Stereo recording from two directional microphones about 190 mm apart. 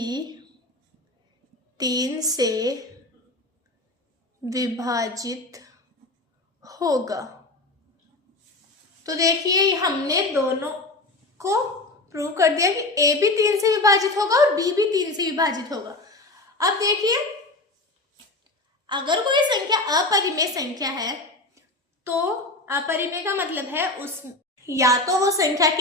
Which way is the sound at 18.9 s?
25° right (ahead or behind).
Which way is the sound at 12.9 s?
15° right (ahead or behind).